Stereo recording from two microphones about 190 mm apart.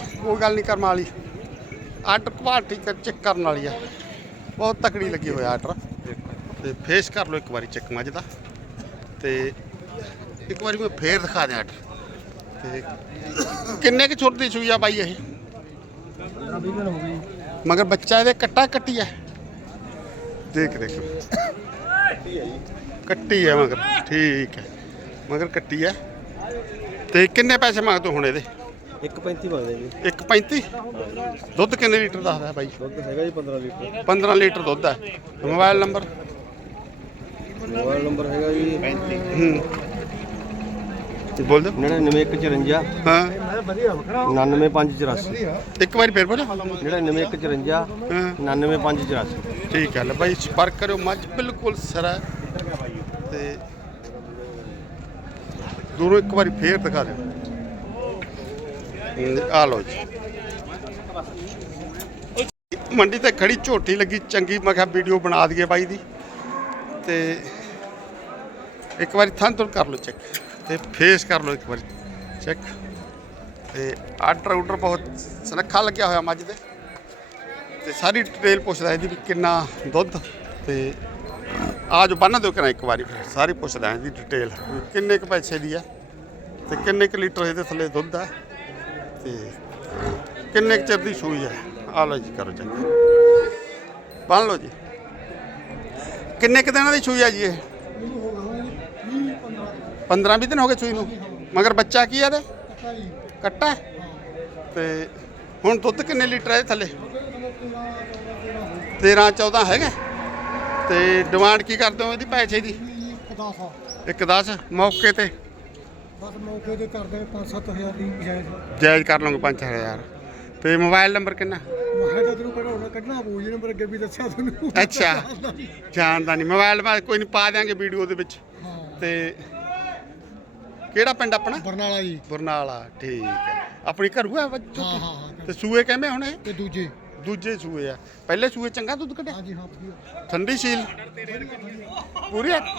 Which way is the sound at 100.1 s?
10° left (ahead or behind).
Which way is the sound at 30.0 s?
Centre (ahead or behind).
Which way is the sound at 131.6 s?
65° left (ahead or behind).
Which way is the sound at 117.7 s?
60° left (ahead or behind).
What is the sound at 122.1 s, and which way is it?
A man's voice, 55° left (ahead or behind).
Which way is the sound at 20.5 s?
5° right (ahead or behind).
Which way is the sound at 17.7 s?
10° right (ahead or behind).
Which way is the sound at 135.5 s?
5° left (ahead or behind).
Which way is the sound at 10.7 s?
5° right (ahead or behind).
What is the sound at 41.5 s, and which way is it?
Speech, centre (ahead or behind).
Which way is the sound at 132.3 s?
Centre (ahead or behind).